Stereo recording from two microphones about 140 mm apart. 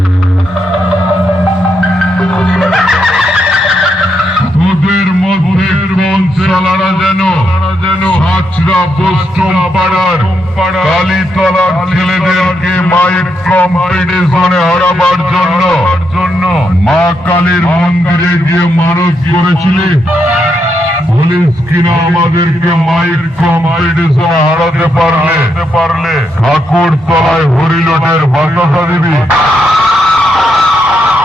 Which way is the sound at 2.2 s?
5° left (ahead or behind).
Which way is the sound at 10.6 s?
Centre (ahead or behind).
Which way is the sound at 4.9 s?
Centre (ahead or behind).